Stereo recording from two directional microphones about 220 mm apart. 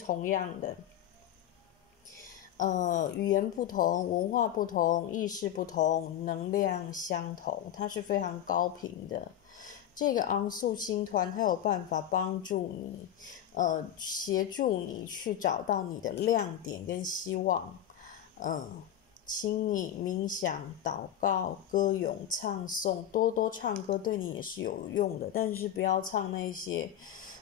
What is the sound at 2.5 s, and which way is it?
A woman's voice, 35° left (ahead or behind).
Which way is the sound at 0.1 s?
35° left (ahead or behind).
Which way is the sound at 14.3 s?
40° left (ahead or behind).